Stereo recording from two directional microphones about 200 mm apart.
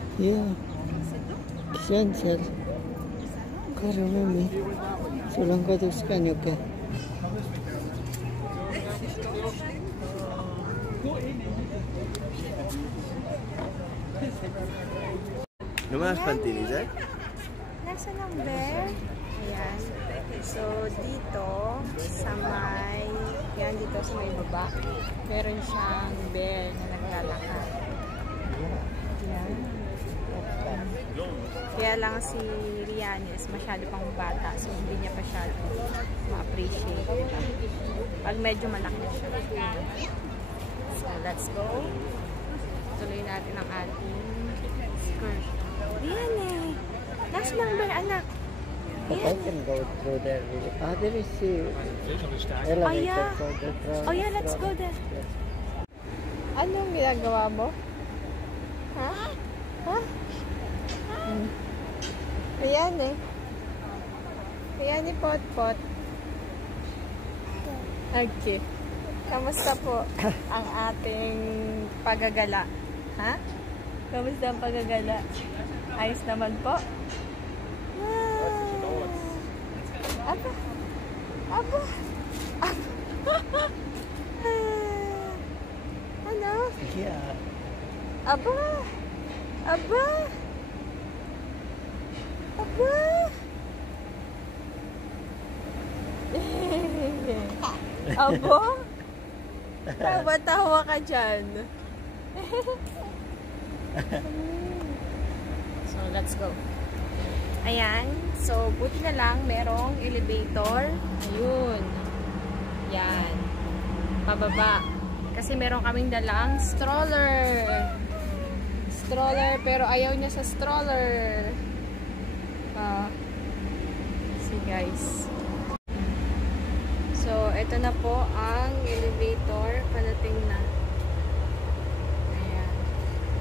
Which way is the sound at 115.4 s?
10° left (ahead or behind).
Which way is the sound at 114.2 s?
30° left (ahead or behind).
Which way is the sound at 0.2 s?
35° left (ahead or behind).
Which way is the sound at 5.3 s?
30° left (ahead or behind).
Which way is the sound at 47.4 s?
10° left (ahead or behind).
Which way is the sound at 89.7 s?
15° left (ahead or behind).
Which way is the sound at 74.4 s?
10° left (ahead or behind).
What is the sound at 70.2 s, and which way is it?
Speech, 10° right (ahead or behind).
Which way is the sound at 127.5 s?
Centre (ahead or behind).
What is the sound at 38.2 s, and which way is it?
Speech, 10° left (ahead or behind).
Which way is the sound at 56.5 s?
20° left (ahead or behind).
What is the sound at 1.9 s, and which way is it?
Speech, 30° left (ahead or behind).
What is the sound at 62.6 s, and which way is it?
Speech, 15° left (ahead or behind).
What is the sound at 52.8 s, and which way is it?
Speech, 5° left (ahead or behind).